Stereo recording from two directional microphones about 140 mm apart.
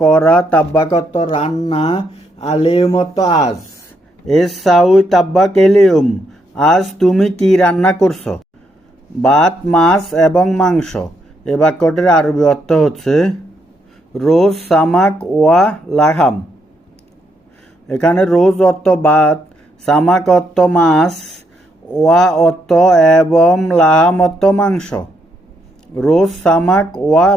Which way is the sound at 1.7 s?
40° left (ahead or behind).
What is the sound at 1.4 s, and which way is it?
Speech, 55° left (ahead or behind).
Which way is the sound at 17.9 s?
5° left (ahead or behind).